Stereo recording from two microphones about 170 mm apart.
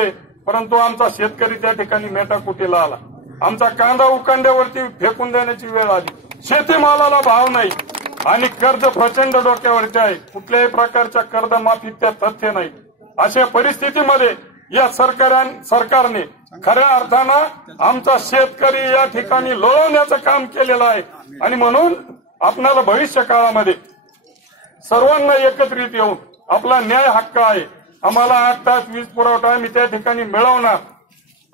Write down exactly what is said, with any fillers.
परंतु आमचा शेतकरी त्या ठिकाणी मेटाकुटीला आला. आमचा कांदा उकांड्यावरती फेकून देण्याची वेळ आली. शेतीमालाला भाव नाही आणि कर्ज प्रचंड डोक्यावरचे आहे. कुठल्याही प्रकारच्या कर्जमाफीत त्या तथ्य नाही. अशा परिस्थितीमध्ये या सरकारने खऱ्या अर्थानं आमचा शेतकरी या ठिकाणी लोळवण्याचं काम केलेलं आहे. आणि म्हणून आपल्याला भविष्य काळामध्ये सर्वांना एकत्रित येऊन आपला न्याय हक्क आहे. आम्हाला आठ तास वीज पुरवठा आम्ही त्या ठिकाणी मिळवणार.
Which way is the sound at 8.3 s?
45° left (ahead or behind).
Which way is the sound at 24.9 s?
40° left (ahead or behind).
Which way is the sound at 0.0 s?
40° left (ahead or behind).